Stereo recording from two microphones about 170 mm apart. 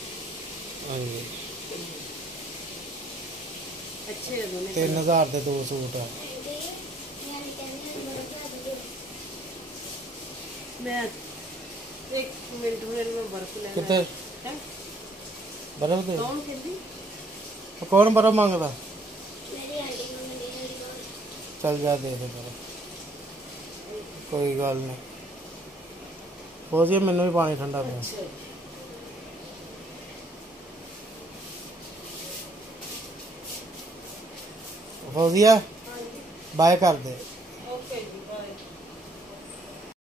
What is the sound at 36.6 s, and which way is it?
Speech, 20° right (ahead or behind).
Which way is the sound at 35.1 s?
20° right (ahead or behind).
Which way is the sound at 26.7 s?
10° right (ahead or behind).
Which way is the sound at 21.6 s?
20° right (ahead or behind).